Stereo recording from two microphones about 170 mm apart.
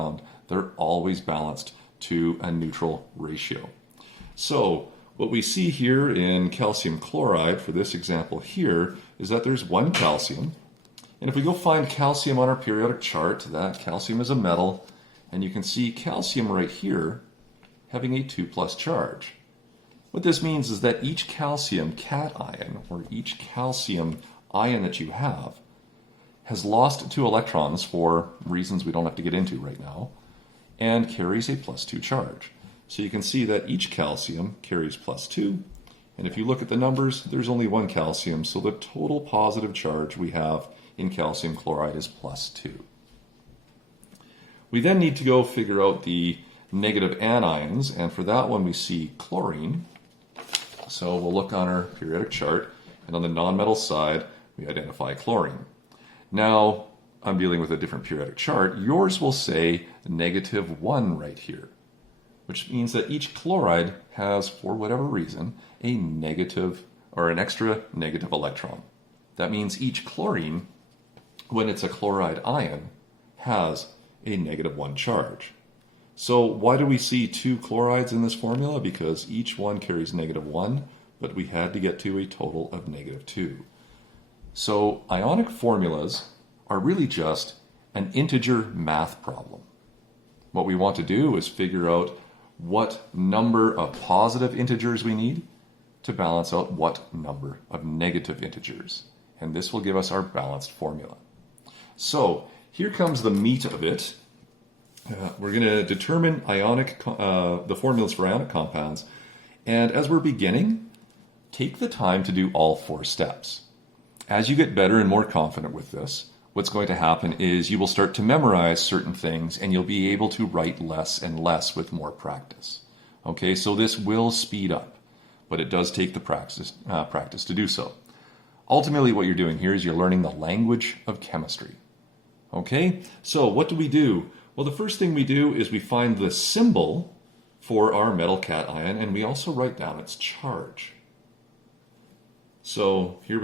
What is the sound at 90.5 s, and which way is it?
Speech, 25° right (ahead or behind).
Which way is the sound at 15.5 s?
35° right (ahead or behind).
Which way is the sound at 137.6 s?
40° right (ahead or behind).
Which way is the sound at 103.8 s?
35° right (ahead or behind).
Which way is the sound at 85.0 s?
35° right (ahead or behind).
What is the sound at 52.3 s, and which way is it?
Speech, 35° right (ahead or behind).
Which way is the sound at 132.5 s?
35° right (ahead or behind).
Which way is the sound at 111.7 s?
25° right (ahead or behind).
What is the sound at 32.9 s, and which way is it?
Speech, 40° right (ahead or behind).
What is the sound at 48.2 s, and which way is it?
Speech, 35° right (ahead or behind).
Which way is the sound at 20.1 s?
30° right (ahead or behind).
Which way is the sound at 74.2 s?
45° right (ahead or behind).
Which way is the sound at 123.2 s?
35° right (ahead or behind).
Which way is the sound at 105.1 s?
45° right (ahead or behind).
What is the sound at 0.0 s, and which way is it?
Speech, 30° right (ahead or behind).